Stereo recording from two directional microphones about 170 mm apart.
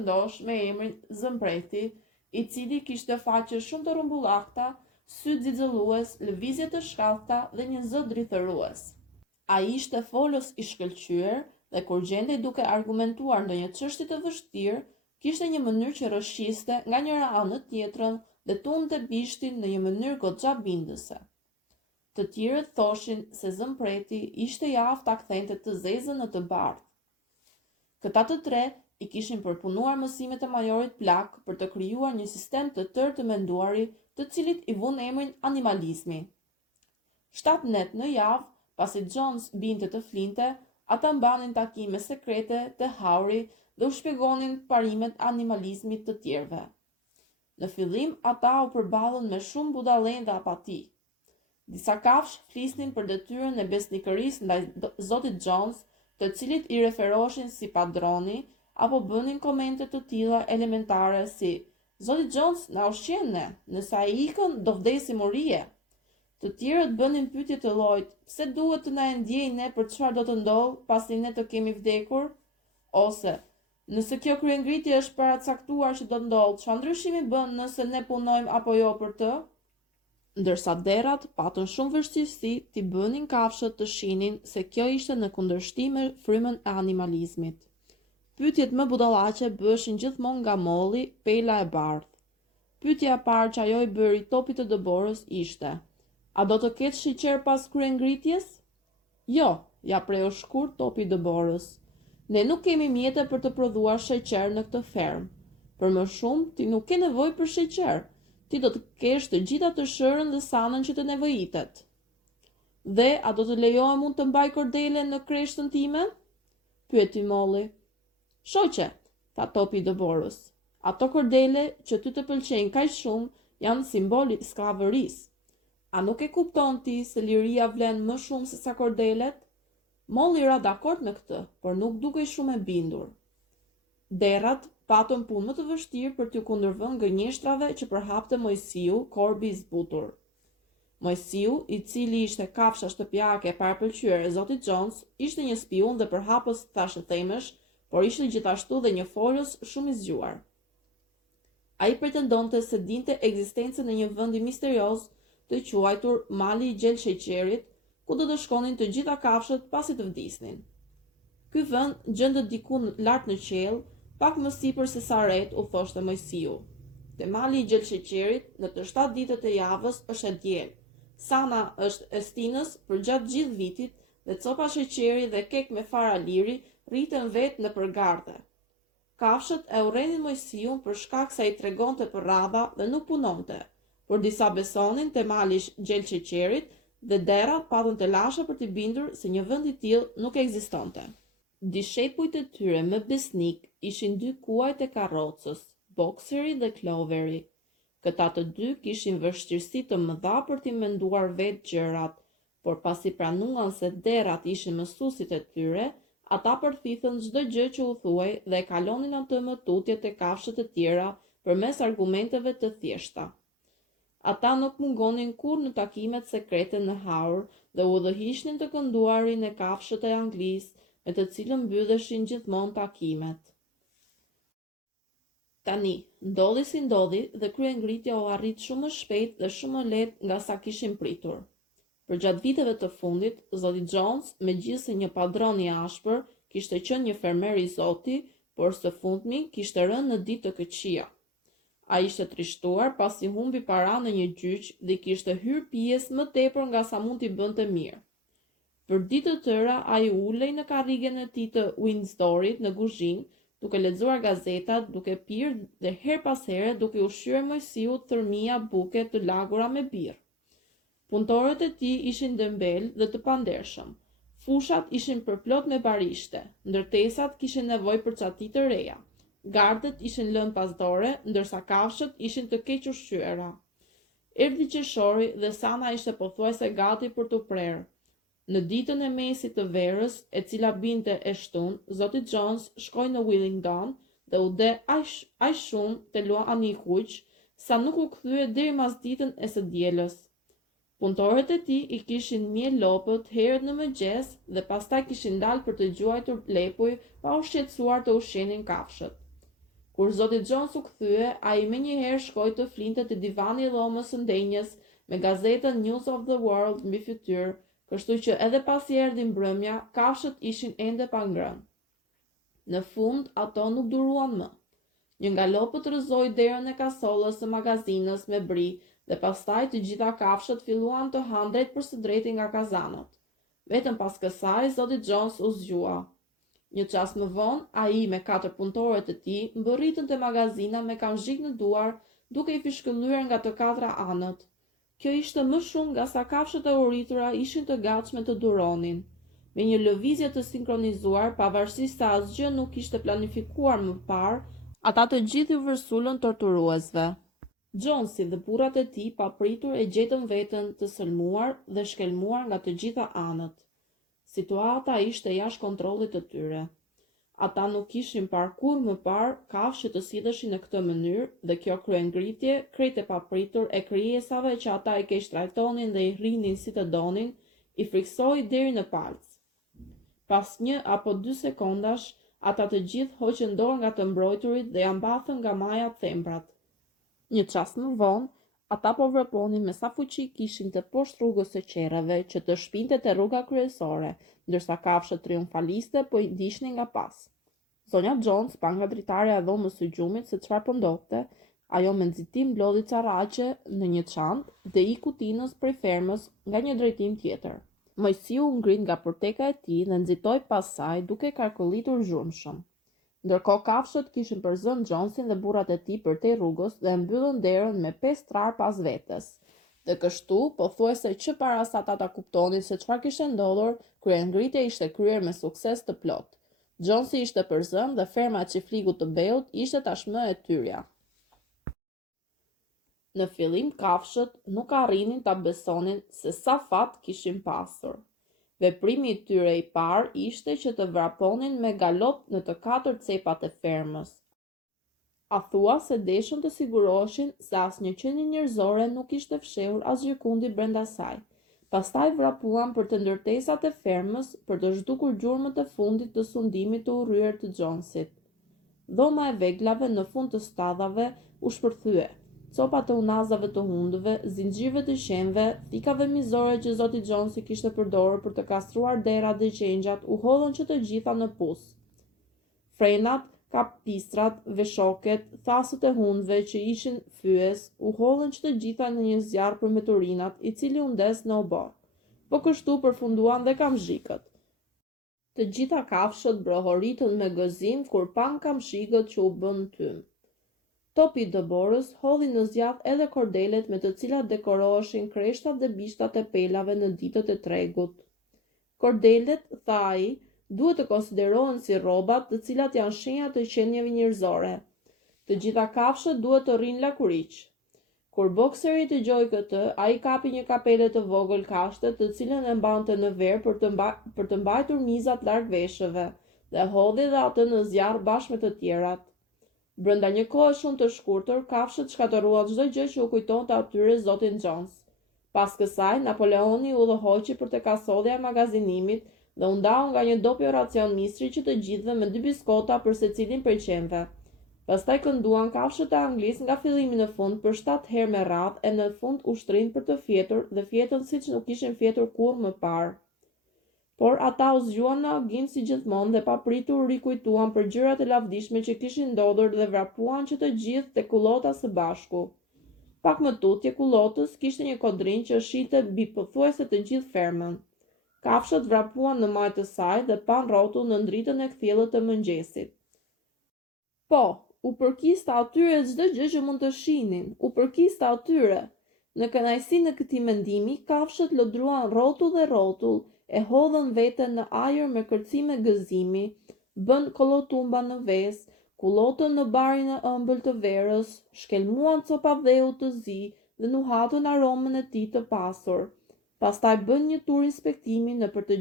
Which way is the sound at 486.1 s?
35° left (ahead or behind).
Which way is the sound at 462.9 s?
30° left (ahead or behind).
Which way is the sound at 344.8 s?
30° left (ahead or behind).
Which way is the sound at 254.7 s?
45° left (ahead or behind).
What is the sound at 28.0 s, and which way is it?
Speech, 45° left (ahead or behind).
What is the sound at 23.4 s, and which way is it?
Speech, 45° left (ahead or behind).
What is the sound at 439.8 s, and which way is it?
Speech, 35° left (ahead or behind).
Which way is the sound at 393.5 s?
25° left (ahead or behind).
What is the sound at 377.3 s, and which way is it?
Speech, 30° left (ahead or behind).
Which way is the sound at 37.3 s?
45° left (ahead or behind).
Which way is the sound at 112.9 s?
35° left (ahead or behind).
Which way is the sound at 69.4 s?
45° left (ahead or behind).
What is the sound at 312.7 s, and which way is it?
Speech, 45° left (ahead or behind).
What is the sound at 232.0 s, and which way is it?
Speech, 45° left (ahead or behind).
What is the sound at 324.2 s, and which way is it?
Speech, 50° left (ahead or behind).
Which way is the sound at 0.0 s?
45° left (ahead or behind).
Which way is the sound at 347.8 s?
45° left (ahead or behind).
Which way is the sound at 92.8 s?
35° left (ahead or behind).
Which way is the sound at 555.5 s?
35° left (ahead or behind).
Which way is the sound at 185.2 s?
45° left (ahead or behind).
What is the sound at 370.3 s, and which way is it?
Speech, 50° left (ahead or behind).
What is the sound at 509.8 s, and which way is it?
Speech, 35° left (ahead or behind).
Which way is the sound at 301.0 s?
45° left (ahead or behind).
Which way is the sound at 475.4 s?
35° left (ahead or behind).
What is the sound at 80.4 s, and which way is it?
Speech, 35° left (ahead or behind).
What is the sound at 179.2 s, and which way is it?
Speech, 45° left (ahead or behind).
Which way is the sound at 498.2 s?
40° left (ahead or behind).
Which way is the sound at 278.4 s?
45° left (ahead or behind).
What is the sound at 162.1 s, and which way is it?
Speech, 45° left (ahead or behind).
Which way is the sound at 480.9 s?
35° left (ahead or behind).